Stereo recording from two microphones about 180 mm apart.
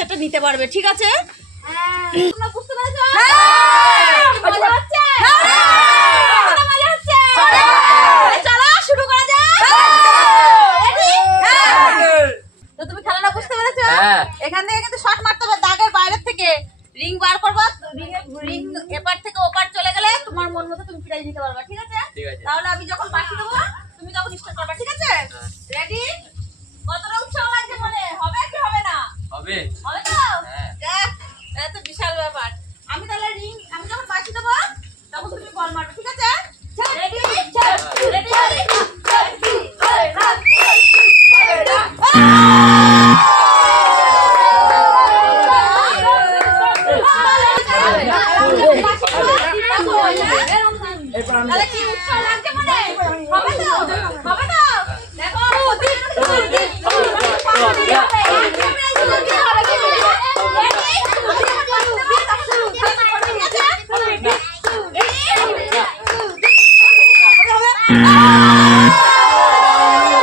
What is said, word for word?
এটা নিতে পারবে, ঠিক আছে? তোমরা বুঝতে পেরেছো? মজা হচ্ছে? মজা হচ্ছে? চলো শুরু করা যাক। তো তুমি খেলাটা বুঝতে পেরেছো? এখান থেকে কিন্তু শট মারতে হবে দাগের বাইরের থেকে, রিং বার করবা, রিং রিং এপার থেকে ওপার চলে গেলে তোমার মন মতো তুমি প্রাইজ নিতে পারবা, ঠিক আছে? তাহলে আমি যখন বাকি দেবো তুমি তখন স্টার্ট করবা, ঠিক আছে? রেডি? কতটা উৎসাহ লাগছে মনে? হবে কি হবে না? হবে। হবে তো? হ্যাঁ। এটা তো বিশাল ব্যাপার। আমি তাহলে রিং আমি যখন বাকি দেবো তখন তুমি বল মারবে, ঠিক আছে? রেডি? রেডি? তাহলে কি উৎসাহ লাগছে মনে? হবে তো? হবে তো? দেখো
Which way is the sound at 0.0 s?
40° right (ahead or behind).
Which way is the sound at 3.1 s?
Centre (ahead or behind).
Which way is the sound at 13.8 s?
15° right (ahead or behind).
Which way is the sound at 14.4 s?
Centre (ahead or behind).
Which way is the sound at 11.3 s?
Centre (ahead or behind).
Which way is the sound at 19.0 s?
5° right (ahead or behind).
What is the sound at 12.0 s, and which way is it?
Screaming, 20° right (ahead or behind).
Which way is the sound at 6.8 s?
10° right (ahead or behind).